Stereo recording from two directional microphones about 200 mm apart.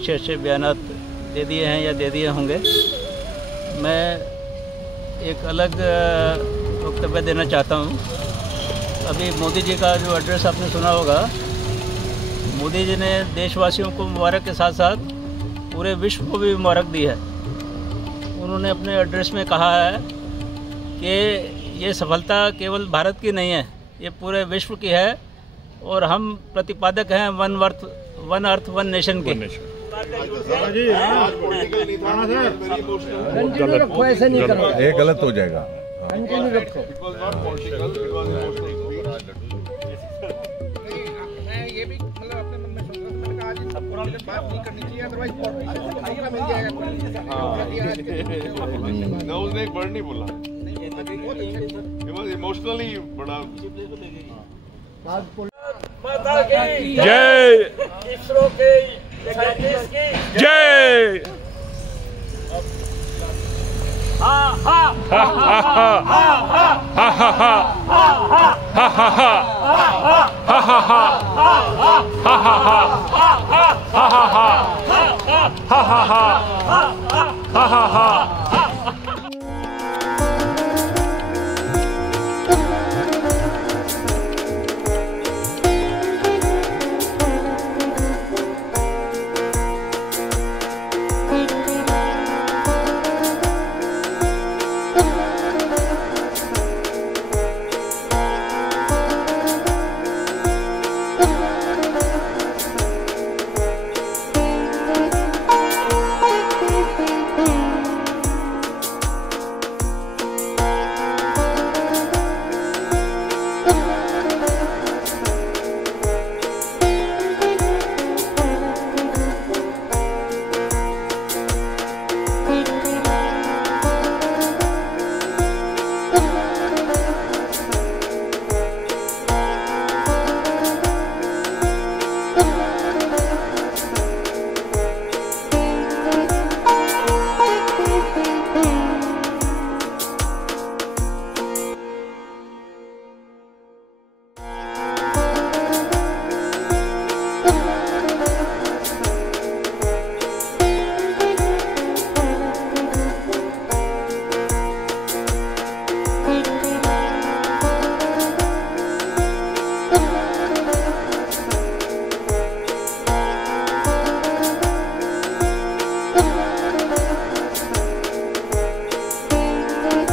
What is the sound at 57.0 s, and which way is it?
Speech, centre (ahead or behind).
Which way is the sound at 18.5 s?
5° right (ahead or behind).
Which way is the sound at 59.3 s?
15° right (ahead or behind).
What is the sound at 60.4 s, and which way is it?
Speech, centre (ahead or behind).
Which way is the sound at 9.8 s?
5° right (ahead or behind).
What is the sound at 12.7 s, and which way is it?
Speech, centre (ahead or behind).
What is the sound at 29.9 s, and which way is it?
Speech, 15° left (ahead or behind).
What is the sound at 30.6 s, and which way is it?
A man's voice, 50° left (ahead or behind).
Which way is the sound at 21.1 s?
Centre (ahead or behind).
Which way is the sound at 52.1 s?
5° right (ahead or behind).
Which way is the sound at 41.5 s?
65° right (ahead or behind).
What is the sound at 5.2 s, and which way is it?
Speech, 5° right (ahead or behind).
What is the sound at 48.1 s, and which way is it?
Speech, 5° left (ahead or behind).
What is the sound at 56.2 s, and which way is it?
A man's voice, 15° right (ahead or behind).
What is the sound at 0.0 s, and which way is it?
Speech, 5° right (ahead or behind).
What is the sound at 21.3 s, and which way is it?
Speech, centre (ahead or behind).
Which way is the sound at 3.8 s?
10° right (ahead or behind).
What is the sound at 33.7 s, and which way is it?
A man's voice, 55° right (ahead or behind).